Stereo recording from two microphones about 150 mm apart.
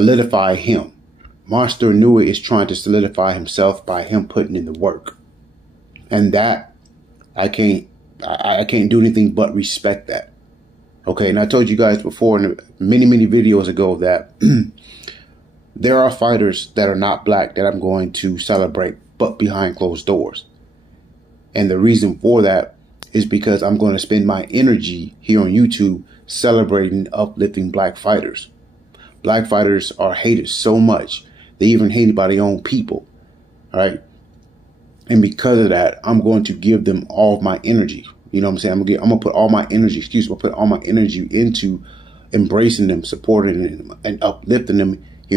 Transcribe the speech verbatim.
solidify him. Monster Inouye is trying to solidify himself by him putting in the work. And that, I can't, I, I can't do anything but respect that. Okay, and I told you guys before in many, many videos ago that there are fighters that are not black that I'm going to celebrate, but behind closed doors. And the reason for that is because I'm going to spend my energy here on YouTube celebrating, uplifting black fighters. Black fighters are hated so much. They even hated by their own people. All right. And because of that, I'm going to give them all of my energy. You know what I'm saying? I'm going to get, I'm going to put all my energy, excuse me, I'll put all my energy into embracing them, supporting them, and uplifting them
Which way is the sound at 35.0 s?
30° right (ahead or behind).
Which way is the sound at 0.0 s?
30° right (ahead or behind).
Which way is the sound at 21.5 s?
30° right (ahead or behind).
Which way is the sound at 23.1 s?
30° right (ahead or behind).